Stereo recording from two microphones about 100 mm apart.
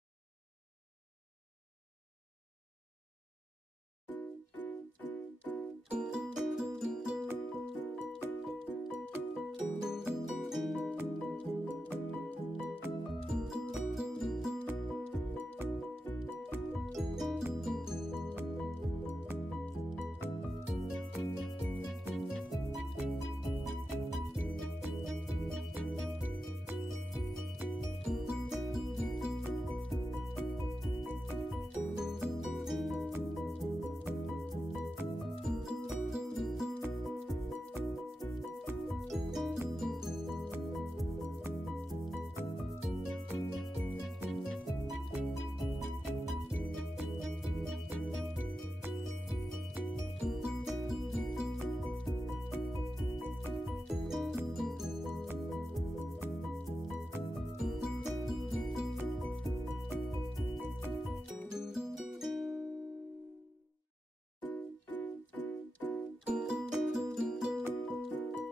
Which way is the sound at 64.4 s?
15° left (ahead or behind).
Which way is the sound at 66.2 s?
10° right (ahead or behind).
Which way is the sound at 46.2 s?
Centre (ahead or behind).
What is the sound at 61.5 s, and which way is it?
Music, 5° right (ahead or behind).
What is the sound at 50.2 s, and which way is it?
Music, 5° right (ahead or behind).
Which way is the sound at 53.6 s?
Centre (ahead or behind).